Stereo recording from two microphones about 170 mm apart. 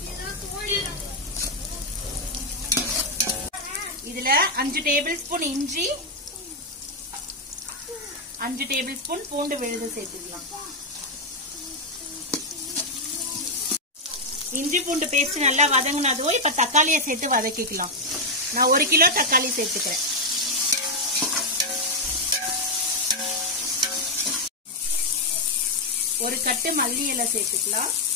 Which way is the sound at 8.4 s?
60° right (ahead or behind).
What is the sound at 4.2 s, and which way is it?
A woman's voice, 65° right (ahead or behind).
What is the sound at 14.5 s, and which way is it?
Speech, 50° right (ahead or behind).